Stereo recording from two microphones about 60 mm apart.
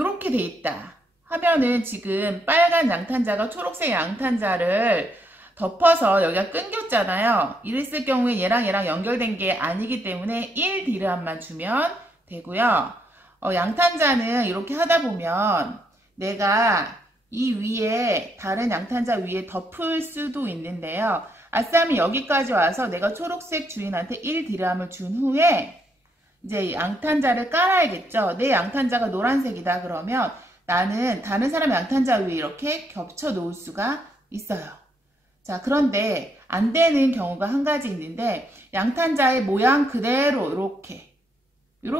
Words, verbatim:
이렇게 돼 있다 하면은 지금 빨간 양탄자가 초록색 양탄자를 덮어서 여기가 끊겼잖아요. 이랬을 경우에 얘랑 얘랑 연결된 게 아니기 때문에 일 디르함만 주면 되고요. 어, 양탄자는 이렇게 하다 보면 내가 이 위에 다른 양탄자 위에 덮을 수도 있는데요. 아싸미 여기까지 와서 내가 초록색 주인한테 일 디르함을 준 후에 이제 양탄자를 깔아야겠죠. 내 양탄자가 노란색이다 그러면 나는 다른 사람의 양탄자 위에 이렇게 겹쳐 놓을 수가 있어요. 자, 그런데 안 되는 경우가 한 가지 있는데 양탄자의 모양 그대로 이렇게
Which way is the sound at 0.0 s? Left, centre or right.
Right.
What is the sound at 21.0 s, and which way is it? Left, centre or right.
A woman's voice, right.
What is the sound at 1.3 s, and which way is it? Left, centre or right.
A woman's voice, right.